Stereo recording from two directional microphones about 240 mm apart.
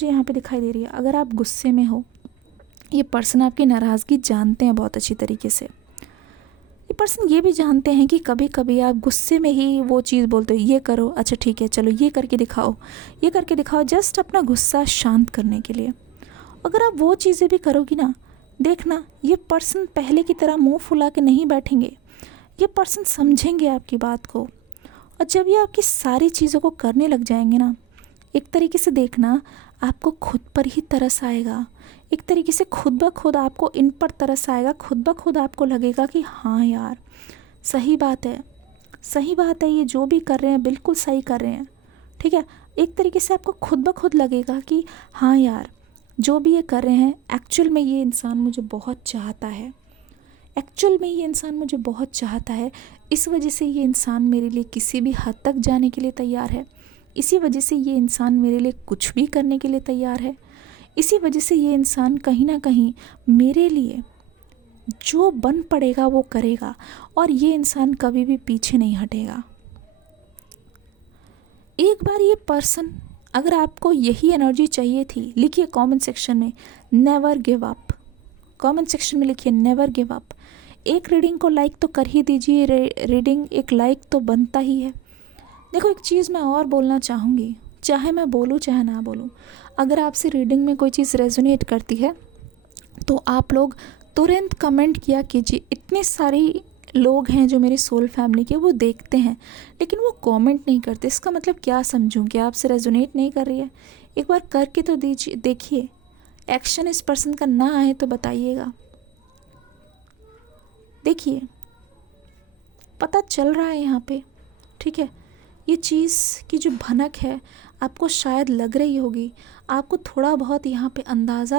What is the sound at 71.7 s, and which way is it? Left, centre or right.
A woman's voice, right.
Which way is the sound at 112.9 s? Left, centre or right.
Right.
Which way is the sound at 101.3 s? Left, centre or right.
Right.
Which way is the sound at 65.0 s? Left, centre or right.
Right.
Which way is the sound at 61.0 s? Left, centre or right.
Right.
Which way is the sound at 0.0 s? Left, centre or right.
Right.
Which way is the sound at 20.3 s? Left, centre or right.
Right.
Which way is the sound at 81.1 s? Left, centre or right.
Right.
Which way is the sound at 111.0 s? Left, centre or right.
Right.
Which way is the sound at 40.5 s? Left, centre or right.
Right.